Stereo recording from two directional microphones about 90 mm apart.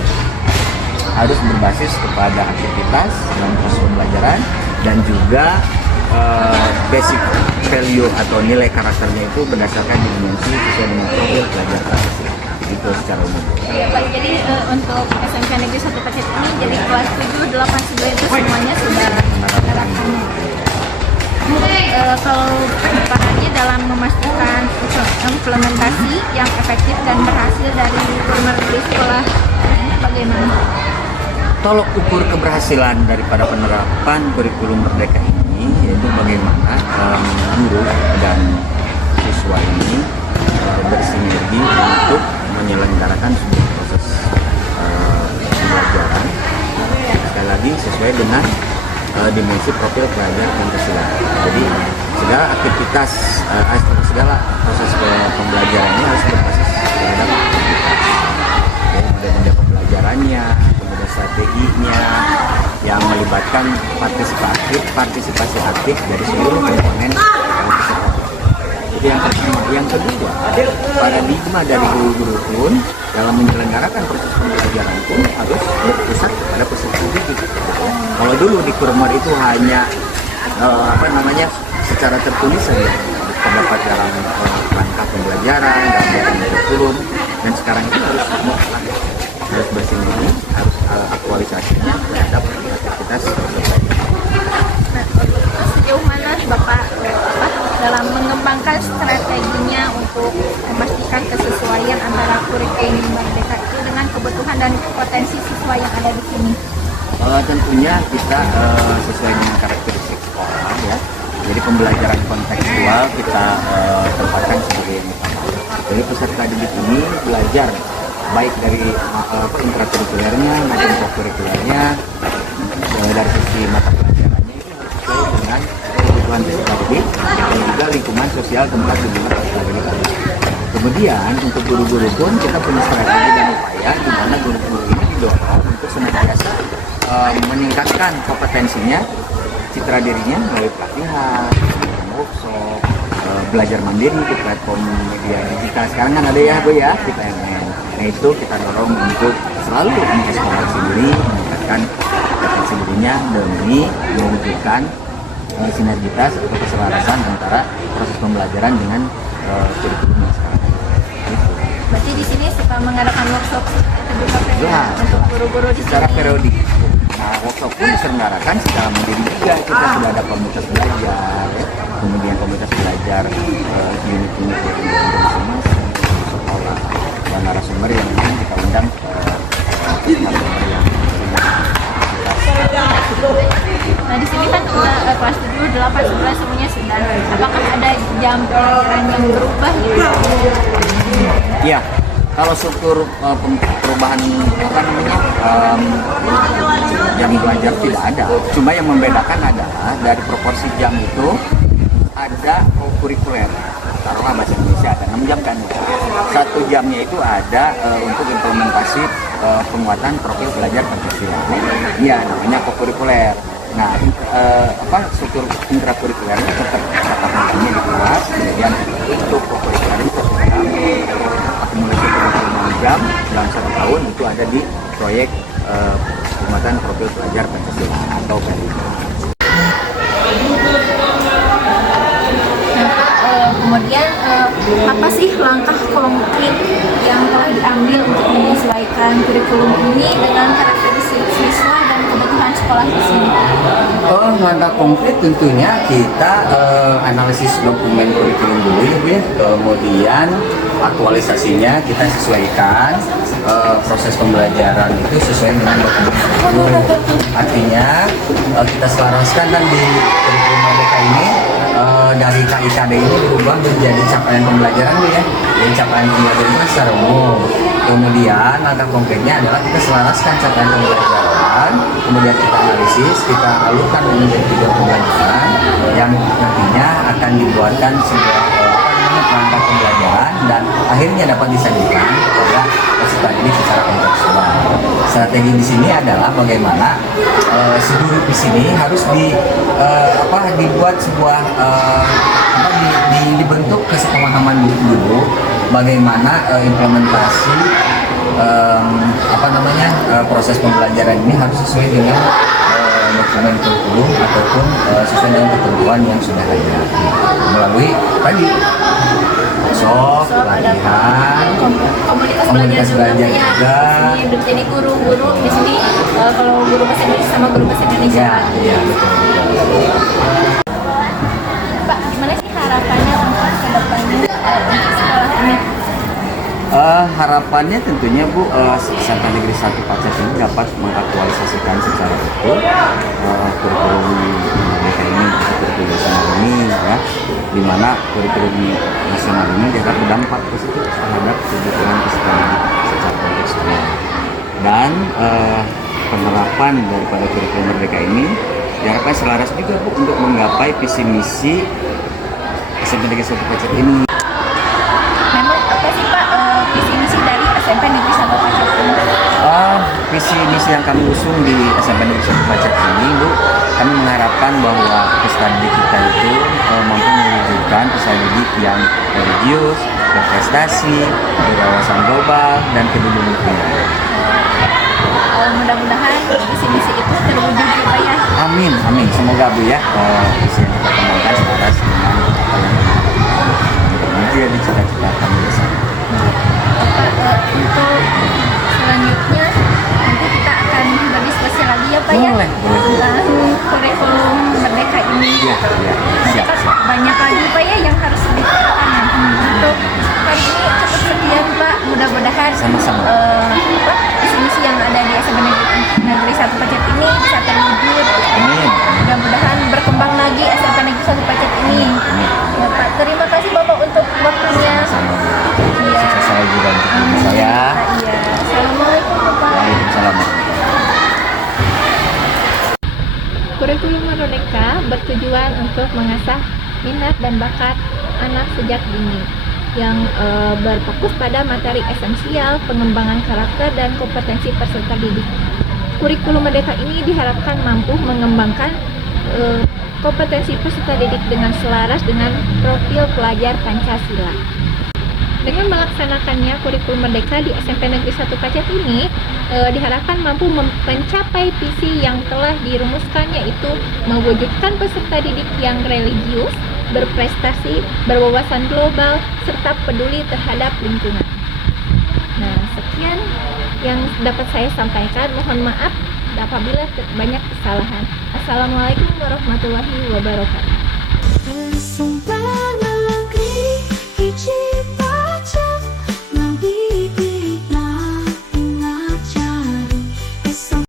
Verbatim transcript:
harus berbasis kepada aktivitas dalam proses pembelajaran dan juga uh, basic value atau nilai karakternya itu berdasarkan dimensi sesuai dengan profil pelajar tersebut. Itu secara umum. Iya Pak, jadi uh, untuk S M K Negeri satu Pacet ini jadi kelas tujuh, delapan, sembilan itu semuanya sudah menerapkan. Uh, kalau perannya dalam memastikan implementasi yang efektif dan berhasil dari program di sekolah bagaimana? Tolok ukur keberhasilan daripada penerapan kurikulum Merdeka ini yaitu bagaimana um, guru dan siswa ini uh, bersinergi untuk menyelenggarakan sebuah proses uh, pembelajaran sekali lagi sesuai dengan uh, dimensi profil pelajar Pancasila. Jadi segala aktivitas uh, segala proses pembelajaran ini harus berbasis terhadap aktivitas. Ya, model-model pembelajarannya, kemudian strateginya yang melibatkan partisipasi partisipasi aktif dari seluruh komponen peserta. Itu yang pertama. Yang kedua, paradigma dari guru-guru pun dalam menyelenggarakan proses pembelajaran pun harus berpusat kepada peserta didik. Kalau dulu di Kurmer itu hanya uh, apa namanya secara tertulis saja terdapat dalam uh, rangka pembelajaran dalam kurikulum, dan sekarang itu harus mutlak, harus bersinergi, harus uh, aktualisasinya terhadap aktivitas tersebut. Nah, sejauh mana Bapak apa, dalam mengembangkan strateginya untuk memastikan kesesuaian antara kurikulum Merdeka itu dengan kebutuhan dan potensi siswa yang ada di sini? Uh, tentunya kita uh, sesuai dengan karakteristik sekolah ya. Jadi pembelajaran kontekstual kita uh, tempatkan sebagai yang utama. Jadi peserta didik ini belajar baik dari uh, intrakurikulernya maupun kokurikulernya, uh, dari sisi mata pelajarannya itu harus sesuai dengan kebutuhan peserta didik dan juga lingkungan sosial tempat di mana peserta didik ada. Kemudian untuk guru-guru pun kita punya strategi dan upaya di mana guru-guru ini didorong untuk senantiasa uh, meningkatkan kompetensinya, citra dirinya melalui pelatihan, workshop, uh, belajar mandiri di platform media digital. Sekarang kan ada ya Bu ya, di P M N. Nah itu kita dorong untuk selalu mengeksplorasi diri, meningkatkan kompetensi dirinya demi mewujudkan uh, sinergitas atau keselarasan antara proses pembelajaran dengan uh, kurikulum yang sekarang. Gitu. Berarti di sini suka mengadakan workshop juga ya, untuk guru-guru di secara sini. Periodik. Nah, workshop pun diselenggarakan secara mandiri juga. Kita ah. sudah ada komunitas belajar, ya. Kemudian komunitas belajar uh, unit-unit yang masing-masing di sekolah, dan narasumber yang memang kita undang uh, narasumber yang Nah di sini kan uh, kelas tujuh, delapan, sebelas semuanya sudah. Apakah ada jam pelajaran yang berubah gitu? Iya. Kalau struktur uh, perubahan apa namanya um, jam belajar tidak ada. Cuma yang membedakan adalah dari proporsi jam itu ada kurikuler. Taruhlah bahasa Indonesia ada enam jam kan. Satu jamnya itu ada uh, untuk implementasi uh, penguatan profil belajar Pancasila. Iya, namanya kurikuler. Nah, uh, apa struktur intrakurikulernya tetap tatap mukanya di kelas. Kemudian untuk kurikuler itu akumulasi enam jam dalam satu tahun itu ada di proyek uh, penguatan profil belajar Pancasila atau P P. Kemudian eh, apa sih langkah konkret yang telah diambil untuk menyesuaikan kurikulum ini dengan karakteristik siswa dan kebutuhan sekolah di sini? Oh, langkah konkret tentunya kita eh, analisis dokumen kurikulum dulu ya, kemudian aktualisasinya kita sesuaikan Uh, proses pembelajaran itu sesuai dengan guru. Artinya uh, kita selaraskan kan di kurikulum Merdeka ini uh, dari K I K D ini berubah menjadi capaian pembelajaran ya. Jadi capaian pembelajaran itu secara umum. Kemudian langkah konkretnya adalah kita selaraskan capaian pembelajaran, kemudian kita analisis, kita alurkan menjadi tiga pembelajaran yang nantinya akan dibuatkan sebuah uh, langkah pembelajaran dan akhirnya dapat disajikan kepada peserta didik secara kontekstual. Strategi di sini adalah bagaimana uh, si guru di sini harus di uh, apa dibuat sebuah uh, apa di, di, dibentuk kesepemahaman dulu bagaimana uh, implementasi um, apa namanya uh, proses pembelajaran ini harus sesuai dengan uh, dokumen kurikulum ataupun uh, sesuai dengan ketentuan yang sudah ada melalui tadi workshop, pelatihan, komunitas, komunitas belajar, belajar juga. Jadi guru-guru di sini uh, kalau guru bahasa Indonesia sama guru bahasa Indonesia. Ya, iya betul. Pak, gimana sih harapannya untuk ke depannya untuk sekolah ini? Uh, harapannya tentunya Bu, uh, S M K Negeri satu Pacet ini dapat mengaktualisasikan secara utuh uh, kurikulum Merdeka ini, kurikulum nasional ini, ya, di mana kurikulum nasional ini dapat berdampak positif terhadap kebutuhan peserta secara kontekstual. Dan uh, penerapan daripada kurikulum Merdeka ini diharapkan selaras juga Bu untuk menggapai visi misi S M K Negeri satu Pacet ini. Uh, visi misi yang kami usung di S M K Negeri satu Pacet ini, Bu, kami mengharapkan bahwa peserta didik kita itu uh, mampu mewujudkan peserta didik yang religius, berprestasi, berwawasan global, dan peduli lingkungan. Uh, mudah-mudahan visi misi itu terwujud juga ya. Amin, amin. Semoga Bu ya uh, visi yang kita kembangkan selaras dengan apa yang menjadi cita-cita kami bersama. Pak, untuk selanjutnya nanti kita akan berdiskusi lagi ya Pak ya tentang kurikulum Merdeka ini. Ya, ya, siap, siap. Banyak lagi Pak ya yang harus diterapkan. Hmm. Untuk hari ini cukup sekian Pak. Mudah-mudahan sama-sama uh, apa visi-misi yang ada di S M K Negeri satu Pacet ini bisa terwujud. Amin. Mudah-mudahan berkembang lagi S M K Negeri satu Pacet ini. Amin. Ya Pak, terima kasih Bapak untuk waktunya. Iya. Saya juga untuk saya. Iya. Assalamualaikum Bapak. Waalaikumsalam. Kurikulum Merdeka bertujuan untuk mengasah minat dan bakat anak sejak dini yang e, berfokus pada materi esensial, pengembangan karakter dan kompetensi peserta didik. Kurikulum Merdeka ini diharapkan mampu mengembangkan e, kompetensi peserta didik dengan selaras dengan profil pelajar Pancasila. Dengan melaksanakannya kurikulum Merdeka di S M P Negeri satu Pacet ini e, diharapkan mampu mencapai visi yang telah dirumuskan, yaitu mewujudkan peserta didik yang religius, berprestasi, berwawasan global, serta peduli terhadap lingkungan. Nah, sekian yang dapat saya sampaikan. Mohon maaf apabila banyak kesalahan. Assalamualaikum warahmatullahi wabarakatuh.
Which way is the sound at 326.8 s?
30° left (ahead or behind).